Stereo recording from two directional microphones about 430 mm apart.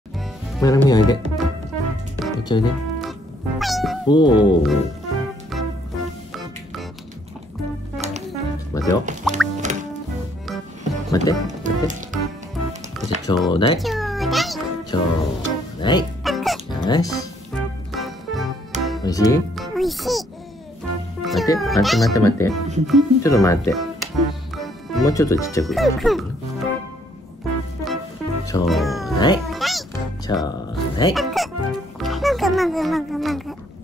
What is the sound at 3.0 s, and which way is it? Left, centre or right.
Music, centre.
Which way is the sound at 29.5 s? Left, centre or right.
Centre.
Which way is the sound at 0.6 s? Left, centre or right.
Centre.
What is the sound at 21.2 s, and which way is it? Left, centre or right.
A child's voice, centre.